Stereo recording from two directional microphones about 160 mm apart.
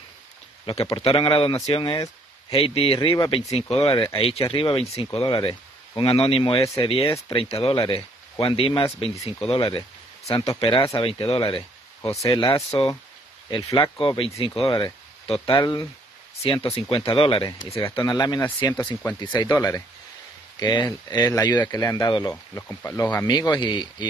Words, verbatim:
Los que aportaron a la donación es Heidi Rivas, veinticinco dólares, Aicha Rivas, veinticinco dólares, un anónimo S diez, treinta dólares, Juan Dimas, veinticinco dólares, Santos Peraza, veinte dólares, José Lazo, El Flaco, veinticinco dólares, total ciento cincuenta dólares, y se gastó en la lámina ciento cincuenta y seis dólares, que es, es la ayuda que le han dado los, los, los amigos y, y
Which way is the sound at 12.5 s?
40° left (ahead or behind).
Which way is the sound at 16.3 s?
35° left (ahead or behind).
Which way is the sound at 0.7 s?
35° left (ahead or behind).